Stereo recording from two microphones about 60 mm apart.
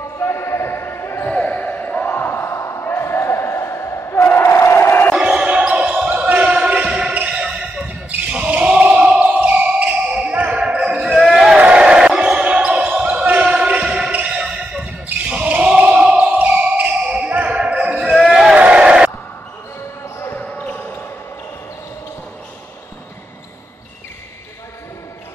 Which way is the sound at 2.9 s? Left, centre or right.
Left.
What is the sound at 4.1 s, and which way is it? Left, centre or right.
Crowd, left.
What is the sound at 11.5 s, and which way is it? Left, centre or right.
Basketball bounce, centre.